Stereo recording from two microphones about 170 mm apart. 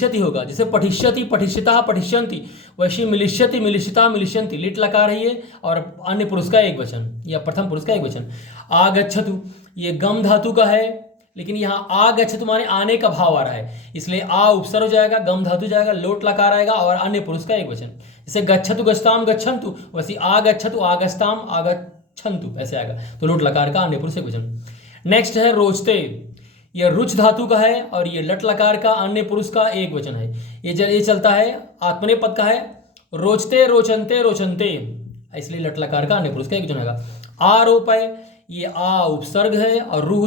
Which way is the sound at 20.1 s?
40° left (ahead or behind).